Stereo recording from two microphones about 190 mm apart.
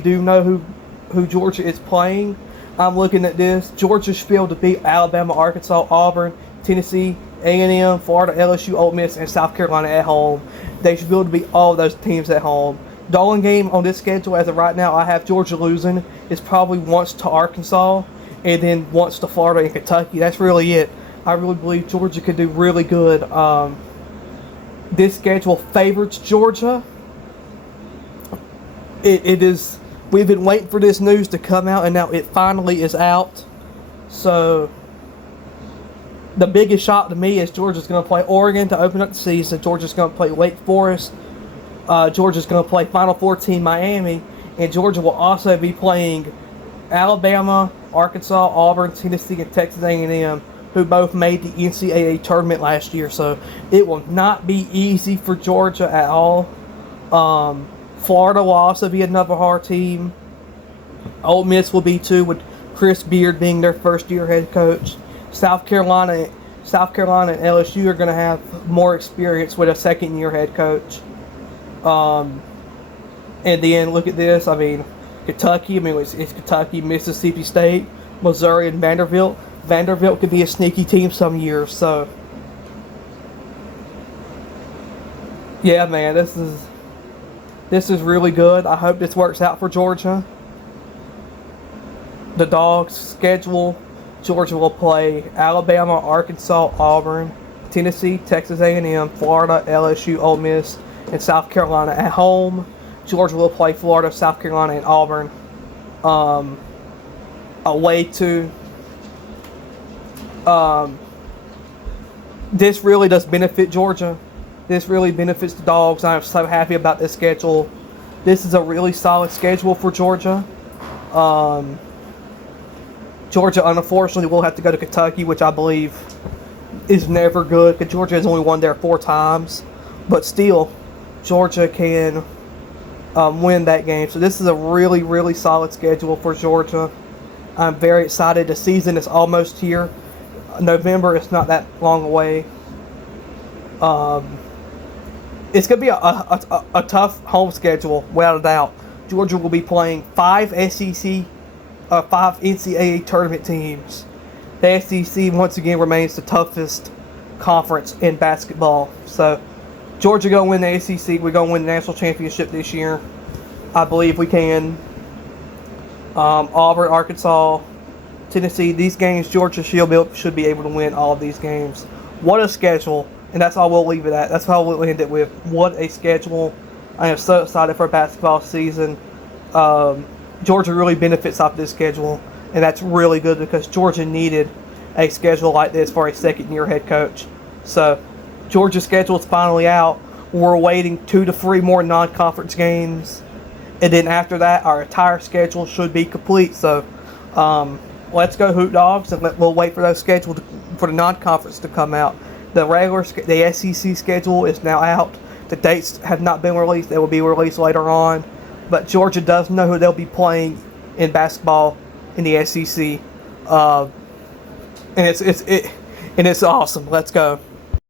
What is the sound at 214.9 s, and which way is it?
Speech, 15° left (ahead or behind).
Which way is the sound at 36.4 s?
25° left (ahead or behind).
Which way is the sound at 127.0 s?
20° left (ahead or behind).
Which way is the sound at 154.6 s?
20° left (ahead or behind).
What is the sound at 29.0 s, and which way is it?
Speech, 25° left (ahead or behind).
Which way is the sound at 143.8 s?
20° left (ahead or behind).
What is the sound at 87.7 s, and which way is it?
Speech, 25° left (ahead or behind).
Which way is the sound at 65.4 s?
25° left (ahead or behind).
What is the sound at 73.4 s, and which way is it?
Speech, 25° left (ahead or behind).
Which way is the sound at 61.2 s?
25° left (ahead or behind).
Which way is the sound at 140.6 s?
20° left (ahead or behind).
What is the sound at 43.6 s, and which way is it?
Speech, 25° left (ahead or behind).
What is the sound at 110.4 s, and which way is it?
Speech, 20° left (ahead or behind).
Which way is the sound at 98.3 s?
20° left (ahead or behind).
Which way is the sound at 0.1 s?
25° left (ahead or behind).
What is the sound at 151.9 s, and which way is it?
Speech, 20° left (ahead or behind).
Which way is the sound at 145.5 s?
20° left (ahead or behind).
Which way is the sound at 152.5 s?
20° left (ahead or behind).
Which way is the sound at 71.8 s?
25° left (ahead or behind).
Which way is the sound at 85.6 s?
25° left (ahead or behind).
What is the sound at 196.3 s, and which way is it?
Speech, 10° left (ahead or behind).